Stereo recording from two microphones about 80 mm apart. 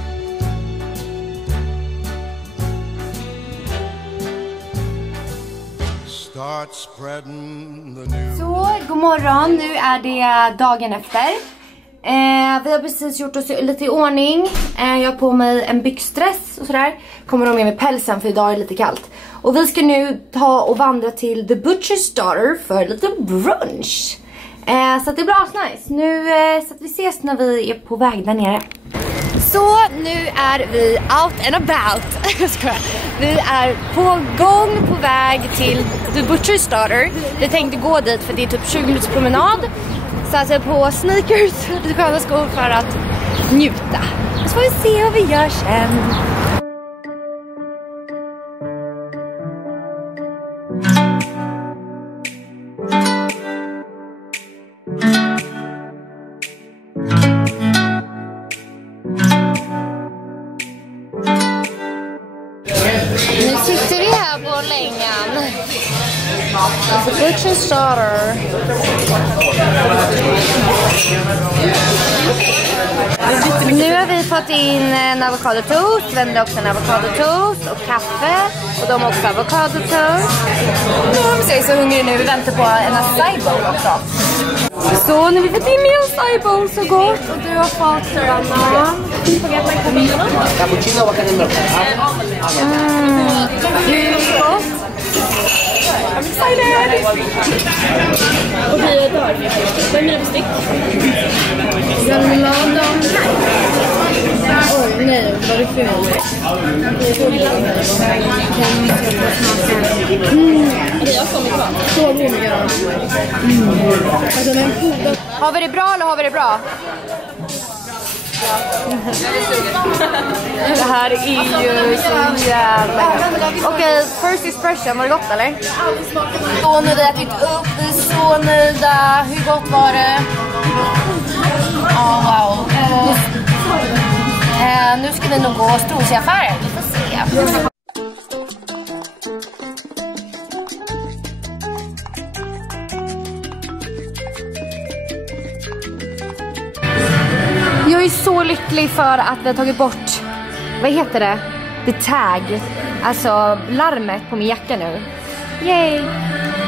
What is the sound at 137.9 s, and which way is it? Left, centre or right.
Music, right.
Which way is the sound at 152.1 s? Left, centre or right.
Centre.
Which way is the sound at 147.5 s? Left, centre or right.
Centre.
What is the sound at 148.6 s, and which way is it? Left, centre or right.
Speech, centre.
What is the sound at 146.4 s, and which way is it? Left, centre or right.
Music, centre.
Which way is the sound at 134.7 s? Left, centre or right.
Centre.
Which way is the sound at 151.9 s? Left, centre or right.
Centre.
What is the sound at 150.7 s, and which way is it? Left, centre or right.
Speech, centre.